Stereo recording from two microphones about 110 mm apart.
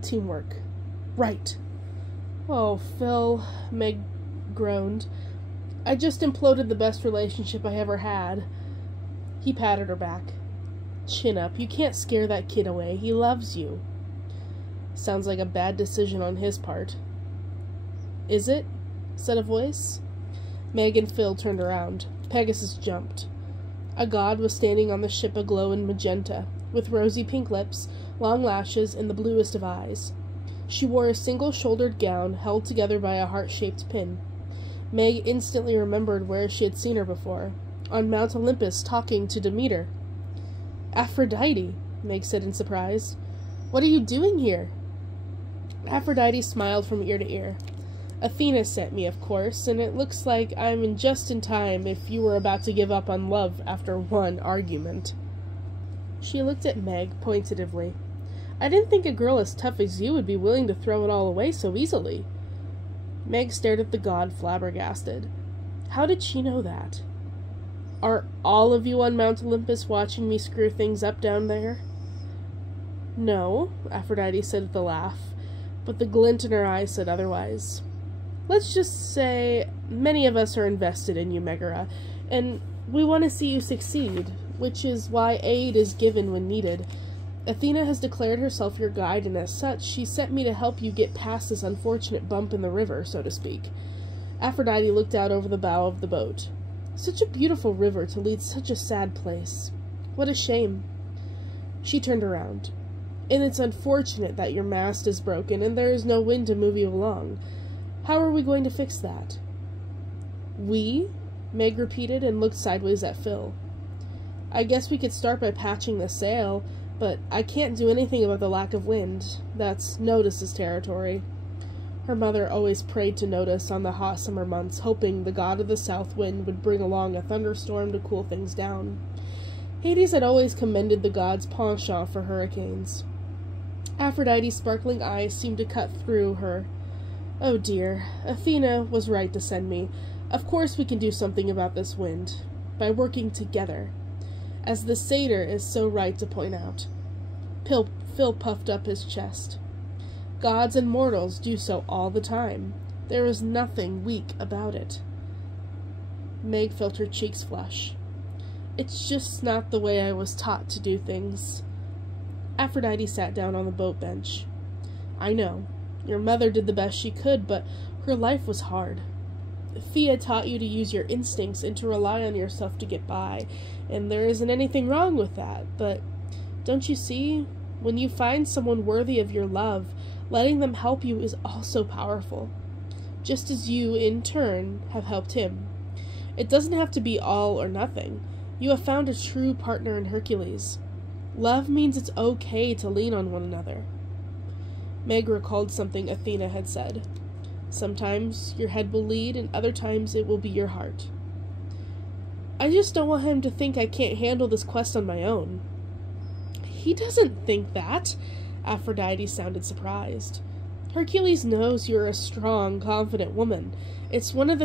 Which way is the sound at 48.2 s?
40° right (ahead or behind).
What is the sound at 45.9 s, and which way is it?
Speech, 45° right (ahead or behind).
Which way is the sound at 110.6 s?
40° right (ahead or behind).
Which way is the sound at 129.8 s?
45° right (ahead or behind).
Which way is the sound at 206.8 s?
50° right (ahead or behind).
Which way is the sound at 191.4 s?
45° right (ahead or behind).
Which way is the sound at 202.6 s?
45° right (ahead or behind).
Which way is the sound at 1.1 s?
40° right (ahead or behind).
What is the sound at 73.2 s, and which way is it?
A woman's voice, 45° right (ahead or behind).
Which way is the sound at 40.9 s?
45° right (ahead or behind).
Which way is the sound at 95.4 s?
40° right (ahead or behind).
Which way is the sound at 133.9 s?
50° right (ahead or behind).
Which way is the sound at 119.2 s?
45° right (ahead or behind).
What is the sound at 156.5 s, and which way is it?
Speech, 45° right (ahead or behind).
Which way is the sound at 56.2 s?
35° right (ahead or behind).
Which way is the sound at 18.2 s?
40° right (ahead or behind).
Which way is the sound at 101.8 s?
40° right (ahead or behind).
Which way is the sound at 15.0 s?
40° right (ahead or behind).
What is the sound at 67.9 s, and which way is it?
A woman's voice, 40° right (ahead or behind).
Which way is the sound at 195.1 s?
50° right (ahead or behind).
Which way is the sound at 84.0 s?
35° right (ahead or behind).